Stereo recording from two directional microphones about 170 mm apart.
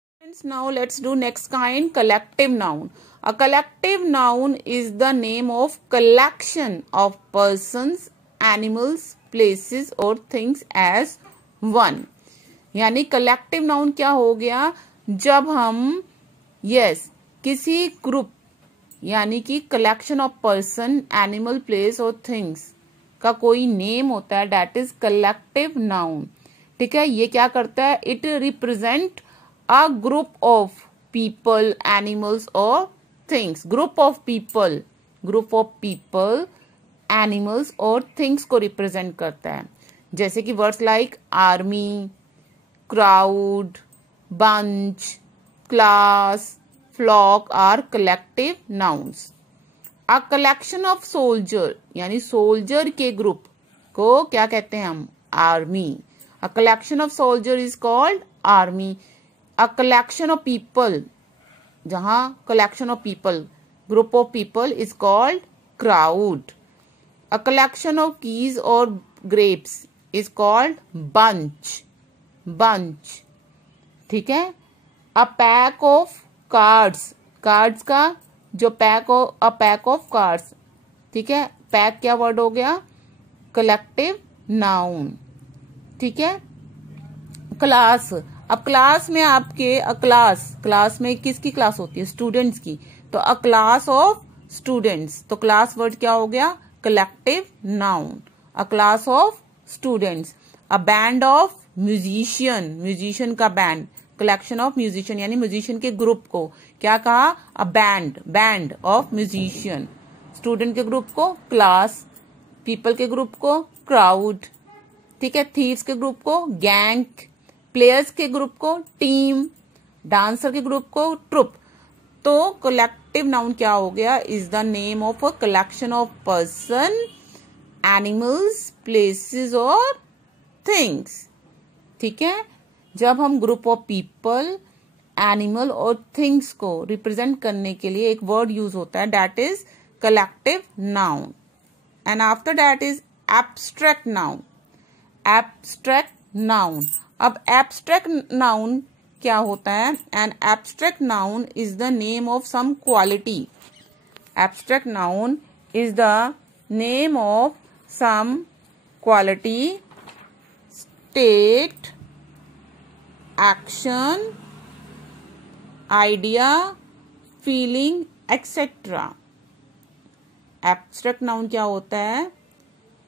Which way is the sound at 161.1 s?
20° right (ahead or behind).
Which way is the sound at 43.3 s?
15° right (ahead or behind).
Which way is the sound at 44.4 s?
15° right (ahead or behind).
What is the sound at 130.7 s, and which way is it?
A woman's voice, 15° right (ahead or behind).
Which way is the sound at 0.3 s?
15° right (ahead or behind).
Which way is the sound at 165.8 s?
25° right (ahead or behind).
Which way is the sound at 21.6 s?
15° right (ahead or behind).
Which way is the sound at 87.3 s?
20° right (ahead or behind).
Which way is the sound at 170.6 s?
20° right (ahead or behind).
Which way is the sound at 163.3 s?
20° right (ahead or behind).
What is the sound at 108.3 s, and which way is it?
A woman's voice, 15° right (ahead or behind).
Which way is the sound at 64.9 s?
15° right (ahead or behind).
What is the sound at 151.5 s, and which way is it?
A woman's voice, 20° right (ahead or behind).